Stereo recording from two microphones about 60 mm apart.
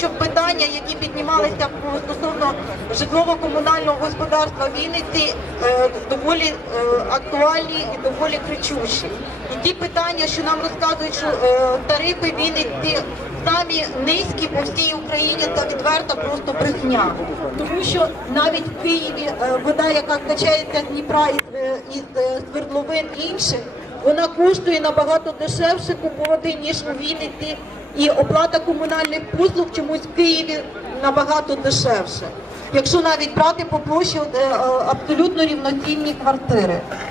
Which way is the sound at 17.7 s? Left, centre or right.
Left.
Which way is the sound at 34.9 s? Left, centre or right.
Centre.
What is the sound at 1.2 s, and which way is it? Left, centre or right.
A woman's voice, left.